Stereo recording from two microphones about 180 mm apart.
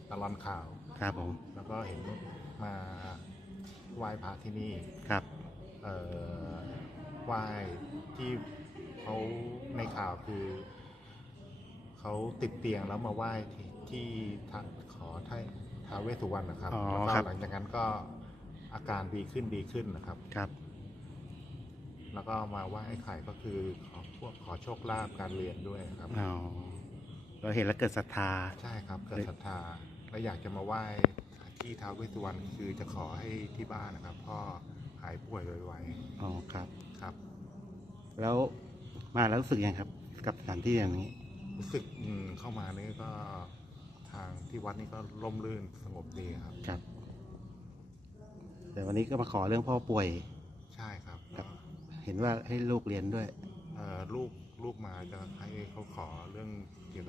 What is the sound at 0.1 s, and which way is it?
A man's voice, 10° left (ahead or behind).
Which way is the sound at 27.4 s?
15° left (ahead or behind).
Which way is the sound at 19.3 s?
Centre (ahead or behind).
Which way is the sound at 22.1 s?
5° left (ahead or behind).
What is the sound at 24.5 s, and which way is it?
A man's voice, 5° left (ahead or behind).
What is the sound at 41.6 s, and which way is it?
Speech, centre (ahead or behind).